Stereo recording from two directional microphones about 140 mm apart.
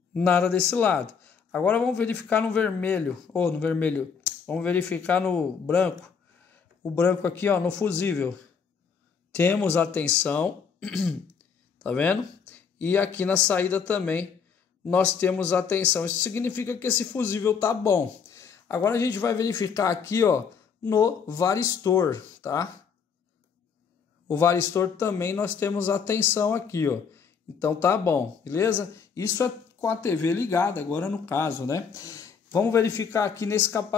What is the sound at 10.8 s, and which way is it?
Throat clearing, centre (ahead or behind).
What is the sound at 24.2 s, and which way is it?
Speech, 20° left (ahead or behind).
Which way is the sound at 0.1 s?
5° left (ahead or behind).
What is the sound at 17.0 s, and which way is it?
Speech, 15° left (ahead or behind).